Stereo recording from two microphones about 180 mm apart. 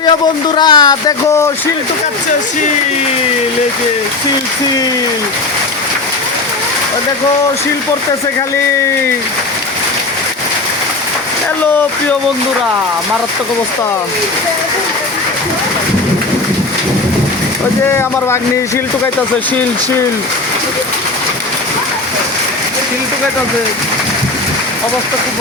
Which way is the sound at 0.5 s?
25° left (ahead or behind).